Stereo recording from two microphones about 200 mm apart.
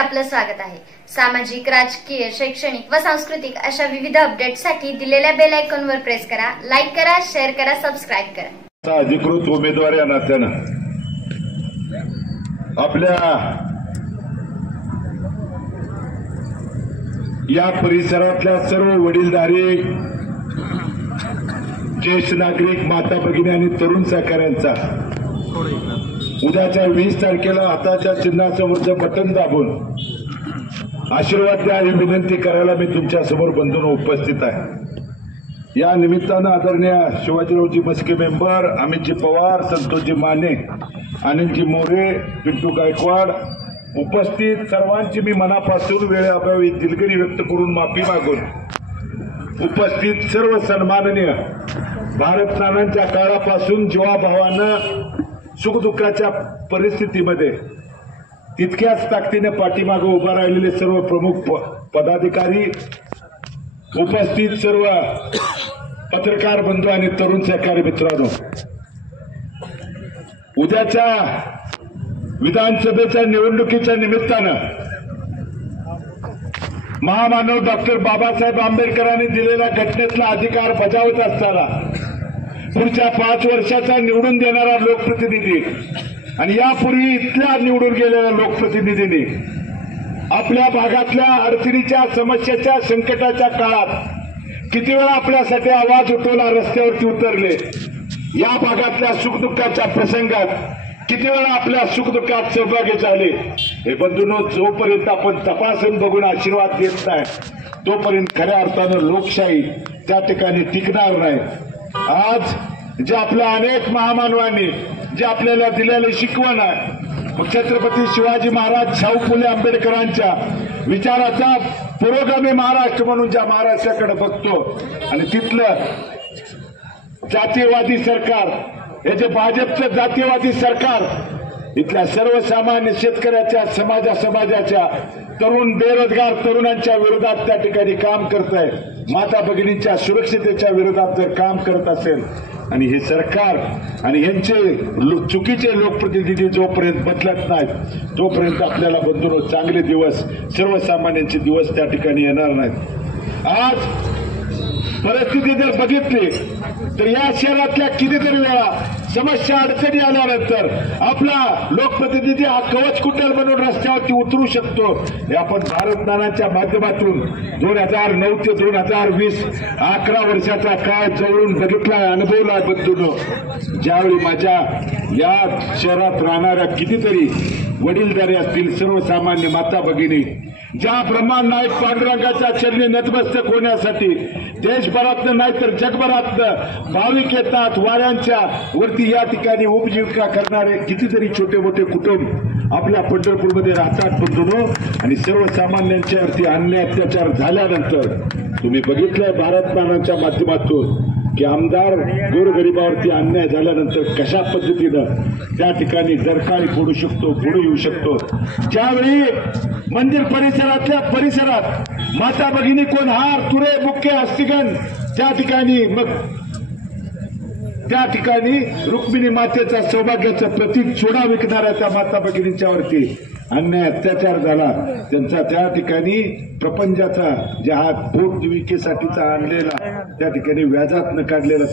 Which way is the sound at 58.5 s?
55° left (ahead or behind).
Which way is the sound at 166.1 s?
55° left (ahead or behind).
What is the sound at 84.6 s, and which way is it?
A man's voice, 40° left (ahead or behind).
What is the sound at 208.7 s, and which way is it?
A man's voice, 55° left (ahead or behind).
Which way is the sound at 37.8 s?
55° left (ahead or behind).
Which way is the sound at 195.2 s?
60° left (ahead or behind).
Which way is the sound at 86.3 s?
45° left (ahead or behind).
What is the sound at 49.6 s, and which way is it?
A man's voice, 60° left (ahead or behind).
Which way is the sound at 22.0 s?
60° left (ahead or behind).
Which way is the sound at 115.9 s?
60° left (ahead or behind).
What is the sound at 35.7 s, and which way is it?
A man's voice, 65° left (ahead or behind).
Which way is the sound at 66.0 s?
60° left (ahead or behind).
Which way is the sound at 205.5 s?
50° left (ahead or behind).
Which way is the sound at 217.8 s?
60° left (ahead or behind).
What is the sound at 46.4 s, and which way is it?
A man's voice, 60° left (ahead or behind).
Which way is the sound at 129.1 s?
55° left (ahead or behind).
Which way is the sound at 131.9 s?
60° left (ahead or behind).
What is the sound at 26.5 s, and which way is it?
A man's voice, 60° left (ahead or behind).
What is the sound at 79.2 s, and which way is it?
A man's voice, 35° left (ahead or behind).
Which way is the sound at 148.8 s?
50° left (ahead or behind).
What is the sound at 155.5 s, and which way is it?
A man's voice, 55° left (ahead or behind).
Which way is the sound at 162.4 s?
50° left (ahead or behind).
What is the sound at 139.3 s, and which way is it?
A man's voice, 60° left (ahead or behind).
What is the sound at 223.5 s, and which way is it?
A man's voice, 60° left (ahead or behind).